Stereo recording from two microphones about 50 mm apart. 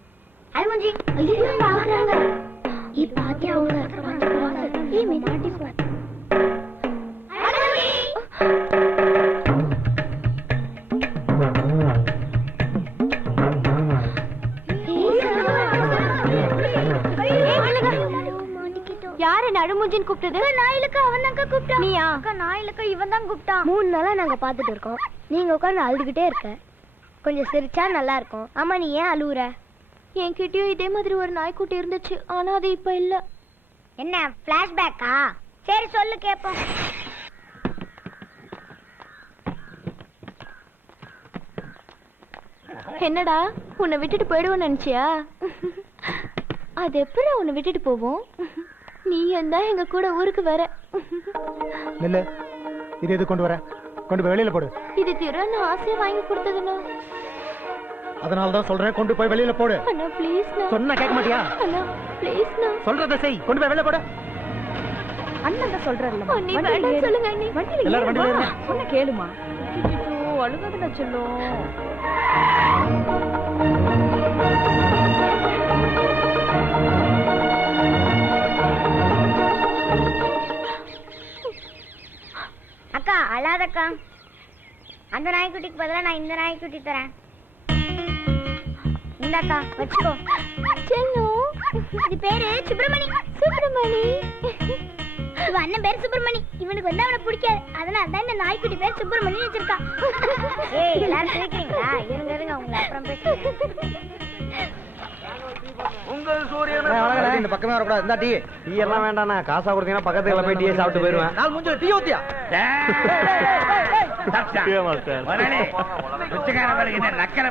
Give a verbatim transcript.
அல்மஞ்சி ஐயோ வாங்குறாங்க. ஈ பாத்தியா அவங்க வந்து ஈ மாட்டி பார். அல்மஞ்சி யாரு நடுமுஞ்சின்னு கூப்பிட்டது? நாயிலுக்கு அவன் தாங்க கூப்பிட்டான். நீயா? நாயிலுக்கு இவன் தான் கூப்பிட்டான். மூணு நாளா நாங்க பாத்துட்டு இருக்கோம். நீங்க உட்காந்து அழுதுகிட்டே இருக்க. கொஞ்சம் சிரிச்சா நல்லா இருக்கும். ஆமா நீ ஏன் அழுவுற? என்கிட்டயும் இதே மாதிரி ஒரு நாய்க்குட்டி இருந்துச்சு, ஆனா அது இப்ப இல்ல. என்ன பிளாஷ்பேக்கா? சரி சொல்லு கேப்போம். என்னடா உன்னை விட்டுட்டு போயிடுவோன்னு நினைச்சியா? அது எப்படி உன்னை விட்டுட்டு போவோம்? நீ இருந்தா எங்க கூட ஊருக்கு வர. இல்ல இது எது கொண்டு வர? கொண்டு போய் வெளியில போடு. இது திறன்னு ஆசையா வாங்கி கொடுத்ததுனா அதனால தான் சொல்றேன், கொண்டு போய் வெளியில போடு. அண்ணா ப்ளீஸ் ண்ணா. சொன்னா கேட்க மாட்டியா? அண்ணா ப்ளீஸ் ண்ணா. சொல்றத செய், கொண்டு போய் வெளியில போடு. அண்ணா தான் சொல்றாருல. நீ வேண்டாம் சொல்லுங்க அண்ணி. வண்டில எல்லாரும் வண்டில ஏறுங்க. சொன்னா கேளுமா. ஐயோ அழுகாதடா செல்லம். அக்கா அழாதக்கா. அந்த நாய்க்குட்டிக்கு பதிலா நான் இந்த நாய்க்குட்டி தரேன். இந்தாக்கா வச்சுக்கோ. செல்லு இது பேரு சுப்பிரமணி. சுப்பிரமணி இவ அண்ணன் பேர் சுப்பிரமணி. இவனுக்கு வந்து அவனை பிடிக்காது, அதனால தான் இந்த நாய்க்குட்டி பேர் சுப்பிரமணி வச்சிருக்கான். ஏய் எல்லாரும் கேக்குறீங்களா? இருங்க இருங்க உங்களை அப்புறம் பேசுறேன். உங்கள் சூரியன் இந்த பக்கமே வர கூடாது. இந்த டீ டீ எல்லாம் வேண்டாண்ணா. காசா கொடுத்தீங்கன்னா பக்கத்துல போய் டீ சாப்பிட்டு போயிடுவேன். நாள் மூஞ்சில டீ ஊத்தியா? ஏய் ஏய் ஏய் ஏய் நக்கல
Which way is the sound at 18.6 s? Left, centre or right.
Right.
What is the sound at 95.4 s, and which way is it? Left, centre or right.
Speech, right.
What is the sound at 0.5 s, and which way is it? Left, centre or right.
Music, right.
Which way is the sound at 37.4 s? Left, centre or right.
Right.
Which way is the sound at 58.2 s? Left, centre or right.
Right.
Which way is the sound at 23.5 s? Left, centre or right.
Right.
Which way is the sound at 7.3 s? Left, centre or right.
Right.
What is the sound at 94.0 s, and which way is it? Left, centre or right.
Music, right.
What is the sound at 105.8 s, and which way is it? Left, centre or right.
Speech, right.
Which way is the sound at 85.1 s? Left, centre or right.
Right.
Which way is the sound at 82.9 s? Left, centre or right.
Right.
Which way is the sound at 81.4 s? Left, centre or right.
Right.